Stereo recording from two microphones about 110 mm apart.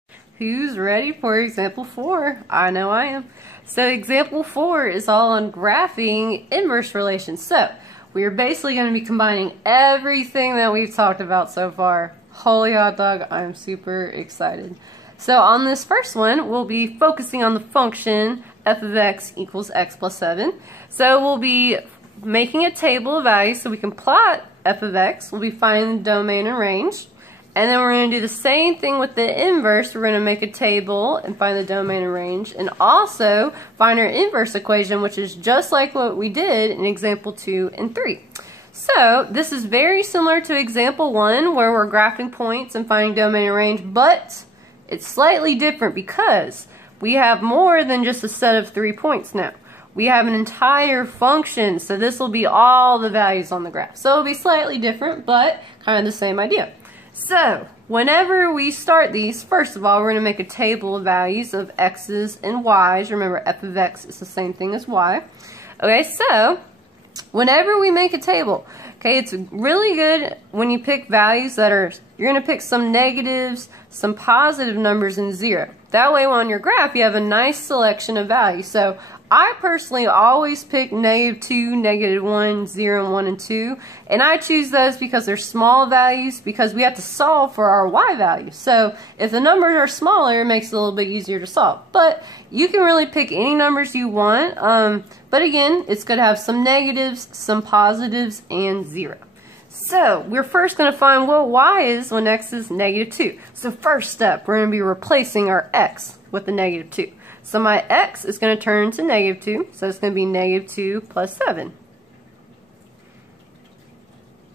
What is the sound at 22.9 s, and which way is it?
Speech, 20° right (ahead or behind).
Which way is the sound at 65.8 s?
20° right (ahead or behind).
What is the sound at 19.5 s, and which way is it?
A woman's voice, 30° right (ahead or behind).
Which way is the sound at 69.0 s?
25° right (ahead or behind).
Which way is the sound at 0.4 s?
25° right (ahead or behind).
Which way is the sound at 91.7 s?
35° right (ahead or behind).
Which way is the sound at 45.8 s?
25° right (ahead or behind).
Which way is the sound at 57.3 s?
20° right (ahead or behind).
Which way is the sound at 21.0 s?
20° right (ahead or behind).